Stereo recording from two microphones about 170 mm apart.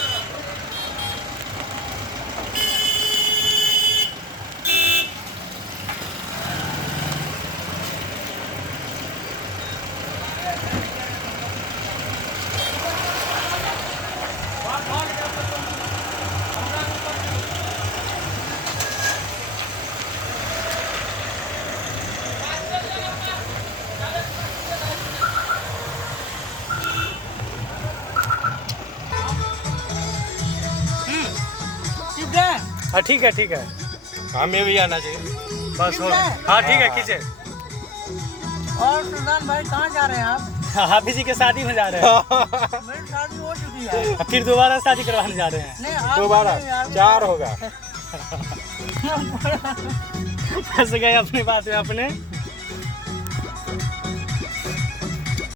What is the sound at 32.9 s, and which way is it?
Speech, 25° right (ahead or behind).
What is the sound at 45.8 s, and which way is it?
Speech, 25° right (ahead or behind).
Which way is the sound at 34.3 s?
45° right (ahead or behind).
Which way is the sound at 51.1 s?
20° left (ahead or behind).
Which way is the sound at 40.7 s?
10° right (ahead or behind).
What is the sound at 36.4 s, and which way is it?
Speech, 10° right (ahead or behind).